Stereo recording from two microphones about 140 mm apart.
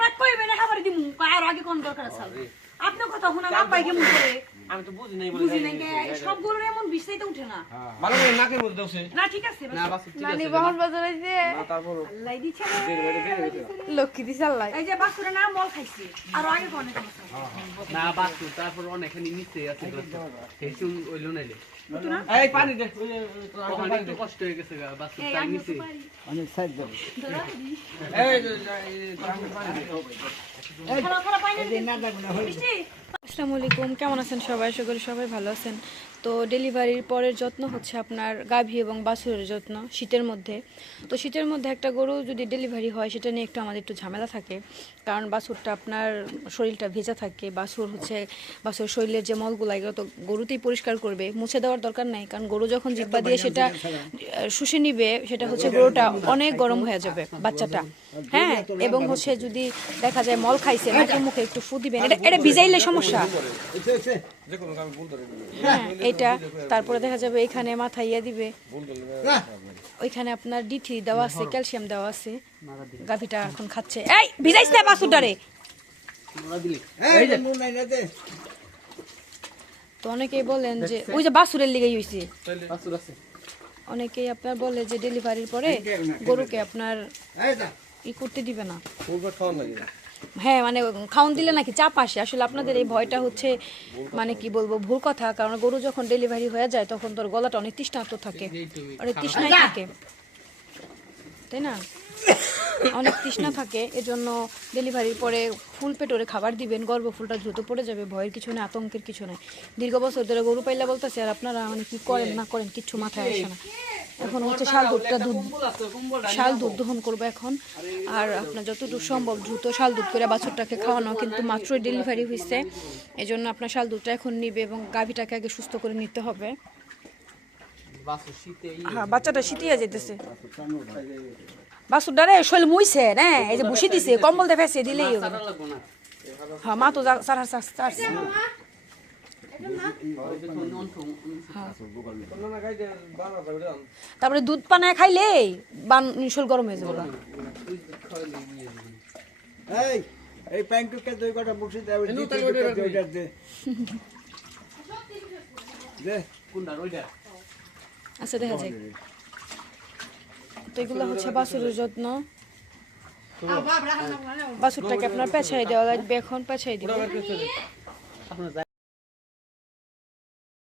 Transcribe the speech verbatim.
কইবে না খাবার দিমু আর আগে কোন দরকার আছে আপনি কথা শুনান আপাই কি মুখ করে আমি তো বুঝি নাই বলে বুঝি নাই সবগুলো এমন বিষয়তে উঠে না ভালো করে নাকের মধ্যে দাওছে না ঠিক আছে না বাস ঠিক আছে নানি বহন বাজার হইছে না তারপর আল্লাহ দিছে লক্ষ্মী দিছে আল্লাহ এই যে বাসুরে না মল খাইছে আর আগে কোন না বাসু তারপর অনেকখানি নিচে আছে সেইসুম হইল নাইলে এই পানি দে ওখানে একটু কষ্ট হয়ে গেছে বাসু তাই নিচে অনেক সাইড দাও এই এই খালা খালা পানি দে না দাও না হইছে আসসালামু আলাইকুম কেমন আছেন সবাই আশা করি সবাই ভালো আছেন তো ডেলিভারির পরের যত্ন হচ্ছে আপনার গাভী এবং বাছুরের যত্ন শীতের মধ্যে তো শীতের মধ্যে একটা গরু যদি ডেলিভারি হয় সেটা নিয়ে একটু আমাদের একটু ঝামেলা থাকে কারণ বাছুরটা আপনার শরীরটা ভেজা থাকে বাছুর হচ্ছে বাছুর শরীরের যে মলগুলো এগুলো তো গরুতেই পরিষ্কার করবে মুছে দেওয়ার দরকার নাই কারণ গরু যখন জিহ্বা দিয়ে সেটা শুষে নিবে সেটা হচ্ছে গরুটা অনেক গরম হয়ে যাবে বাচ্চাটা হ্যাঁ এবং হচ্ছে যদি দেখা যায় মল খাইছে নাকের মুখে একটু ফু দিবেন এটা এটা ভিজাইলে সমস্যা হ্যাঁ এটা তারপরে দেখা যাবে এখানে মাথা ইয়া দিবে ওইখানে আপনার ডি থ্রি দেওয়া আছে ক্যালসিয়াম দেওয়া আছে গাভীটা এখন খাচ্ছে এই ভিজাইছ না বাছুরটারে তো অনেকেই বলেন যে ওই যে বাছুরের লেগেই হইছে বাছুর আছে অনেকেই আপনার বলে যে ডেলিভারির পরে গরুকে আপনার ই করতে দিবে না হ্যাঁ মানে খাওয়ান দিলে নাকি চাপ আসে আসলে আপনাদের এই ভয়টা হচ্ছে মানে কি বলবো ভুল কথা কারণ গরু যখন ডেলিভারি হয়ে যায় তখন তোর গলাটা অনেক তৃষ্ণার্ত থাকে অনেক তৃষ্ণায় থাকে তাই না অনেক তৃষ্ণা থাকে এজন্য ডেলিভারির পরে ফুল পেটরে খাবার দিবেন গর্ভ ফুলটা দ্রুত পড়ে যাবে ভয়ের কিছু নেই আতঙ্কের কিছু নেই দীর্ঘ বছর ধরে গরু পাইলা বলতেছে আর আপনারা মানে কি করেন না করেন কিচ্ছু মাথায় আসে না এখন হচ্ছে শাল দুধটা দুধ শাল দুধ দহন করবো এখন আর আপনার যতটুকু সম্ভব দ্রুত শাল দুধ করে বাছুরটাকে খাওয়ানো কিন্তু মাত্রই ডেলিভারি হয়েছে এই জন্য আপনার শাল দুধটা এখন নিবে এবং গাভীটাকে আগে সুস্থ করে নিতে হবে হ্যাঁ বাচ্চাটা শীতিয়া যেতেছে বাছুরটারে শৈল মুইছে না এই যে বসে দিছে কম্বল দিয়ে ফেসে দিলেই হবে হ্যাঁ মা তো সারা চারছে তারপরে দুধ পানায় খাইলে বান শৈল গরম হয়ে যাবে এই এই প্যান্টুকে দুই কটা বসে দাও দুইটা দে দে কোনটা ওইটা আচ্ছা দেখা যায় তো এগুলো হচ্ছে বাছুরের যত্ন বাছুরটাকে আপনার পেছাই দেওয়া লাগবে এখন পেছাই দিব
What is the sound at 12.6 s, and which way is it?
Speech, 35° left (ahead or behind).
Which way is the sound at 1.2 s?
10° left (ahead or behind).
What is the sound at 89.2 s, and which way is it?
Speech, 75° right (ahead or behind).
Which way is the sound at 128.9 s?
5° right (ahead or behind).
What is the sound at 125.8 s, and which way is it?
Speech, 15° right (ahead or behind).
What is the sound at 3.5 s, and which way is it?
A woman's voice, 10° left (ahead or behind).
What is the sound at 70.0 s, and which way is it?
Speech, centre (ahead or behind).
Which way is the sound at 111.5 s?
15° left (ahead or behind).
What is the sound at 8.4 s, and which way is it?
Speech, 60° left (ahead or behind).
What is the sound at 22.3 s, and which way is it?
A woman's voice, 50° left (ahead or behind).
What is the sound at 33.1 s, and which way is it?
Speech, 5° right (ahead or behind).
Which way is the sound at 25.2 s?
10° left (ahead or behind).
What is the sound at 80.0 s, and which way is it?
Speech, centre (ahead or behind).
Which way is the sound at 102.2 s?
70° right (ahead or behind).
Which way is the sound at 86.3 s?
Centre (ahead or behind).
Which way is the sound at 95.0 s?
5° left (ahead or behind).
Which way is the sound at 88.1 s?
10° left (ahead or behind).